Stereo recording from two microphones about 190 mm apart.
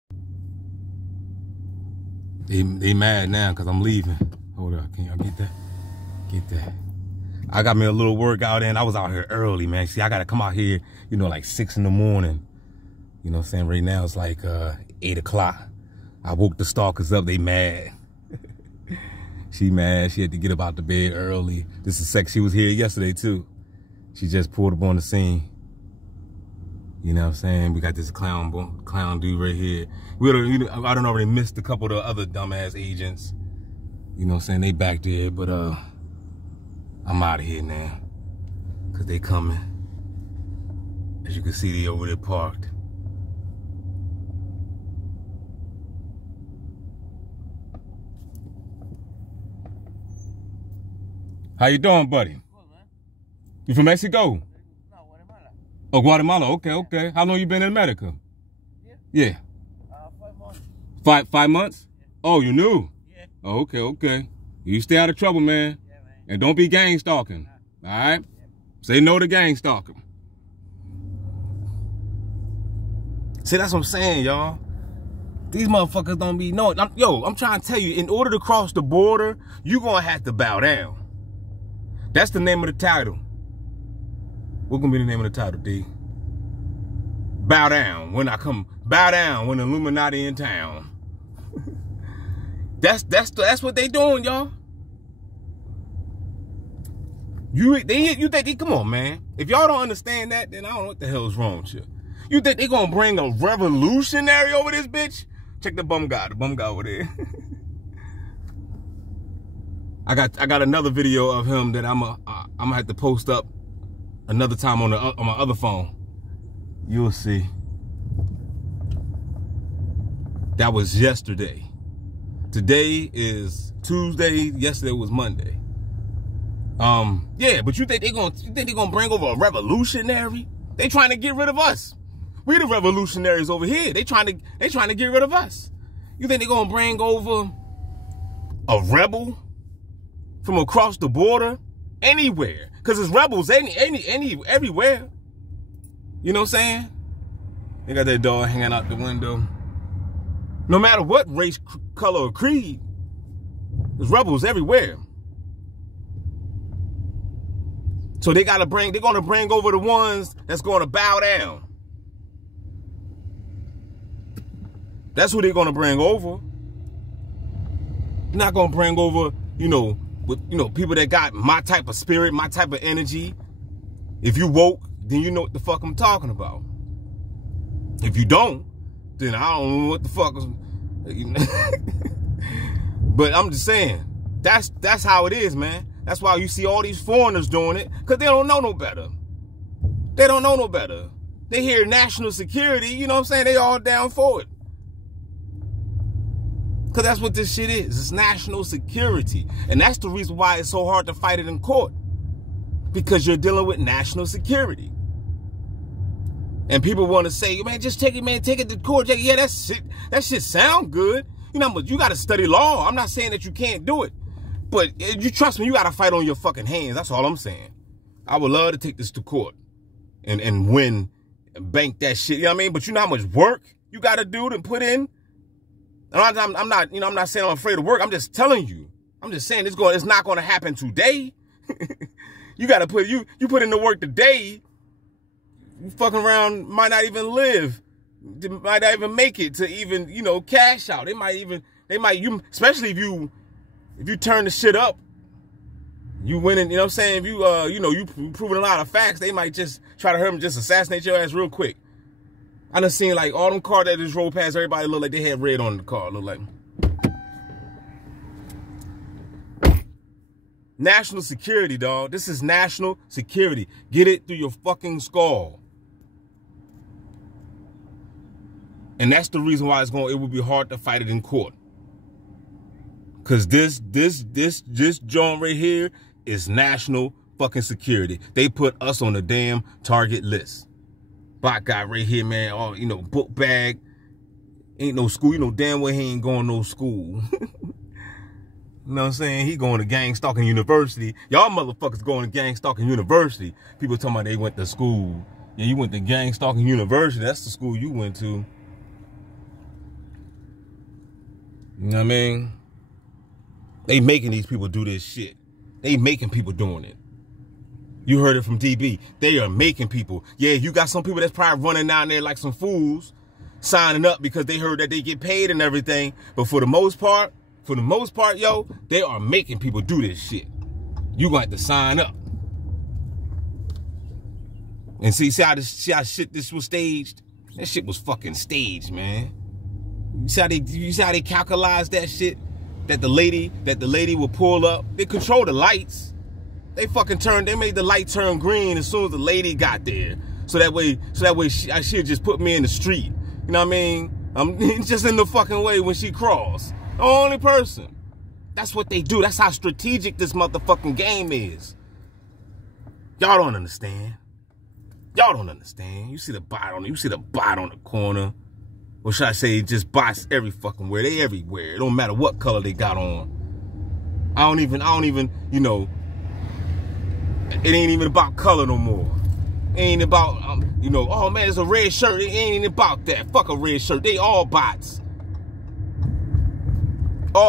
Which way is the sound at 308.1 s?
25° right (ahead or behind).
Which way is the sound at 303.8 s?
30° right (ahead or behind).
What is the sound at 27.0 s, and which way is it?
Speech, 20° right (ahead or behind).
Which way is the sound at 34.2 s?
30° right (ahead or behind).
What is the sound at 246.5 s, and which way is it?
Speech, 20° right (ahead or behind).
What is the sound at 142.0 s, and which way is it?
Speech, 20° right (ahead or behind).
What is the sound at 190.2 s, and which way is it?
Speech, 20° right (ahead or behind).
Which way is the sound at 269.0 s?
45° right (ahead or behind).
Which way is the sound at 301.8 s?
55° right (ahead or behind).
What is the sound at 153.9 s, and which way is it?
Speech, 20° right (ahead or behind).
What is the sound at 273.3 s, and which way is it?
Speech, 40° right (ahead or behind).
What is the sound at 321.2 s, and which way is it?
Speech, 35° right (ahead or behind).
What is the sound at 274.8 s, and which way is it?
A man's voice, 30° right (ahead or behind).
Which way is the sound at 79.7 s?
10° right (ahead or behind).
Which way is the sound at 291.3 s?
10° right (ahead or behind).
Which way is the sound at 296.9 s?
20° right (ahead or behind).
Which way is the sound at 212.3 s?
20° right (ahead or behind).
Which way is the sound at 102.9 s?
25° right (ahead or behind).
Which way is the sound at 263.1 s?
30° right (ahead or behind).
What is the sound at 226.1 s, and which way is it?
A man's voice, 20° right (ahead or behind).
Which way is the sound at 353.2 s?
15° right (ahead or behind).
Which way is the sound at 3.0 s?
20° right (ahead or behind).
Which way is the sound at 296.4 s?
30° right (ahead or behind).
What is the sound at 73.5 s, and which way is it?
Speech, 15° right (ahead or behind).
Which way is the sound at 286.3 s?
15° right (ahead or behind).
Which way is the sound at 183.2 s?
20° right (ahead or behind).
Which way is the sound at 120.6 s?
25° right (ahead or behind).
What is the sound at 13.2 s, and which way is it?
Speech, 15° right (ahead or behind).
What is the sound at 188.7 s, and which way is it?
Speech, 20° right (ahead or behind).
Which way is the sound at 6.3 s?
20° right (ahead or behind).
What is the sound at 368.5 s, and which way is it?
A man's voice, 15° right (ahead or behind).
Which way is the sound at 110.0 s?
20° right (ahead or behind).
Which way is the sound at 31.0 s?
25° right (ahead or behind).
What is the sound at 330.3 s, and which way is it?
A man's voice, 30° right (ahead or behind).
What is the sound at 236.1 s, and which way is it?
A man's voice, 20° right (ahead or behind).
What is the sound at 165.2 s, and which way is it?
Speech, 20° right (ahead or behind).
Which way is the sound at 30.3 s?
5° right (ahead or behind).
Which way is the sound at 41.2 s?
10° right (ahead or behind).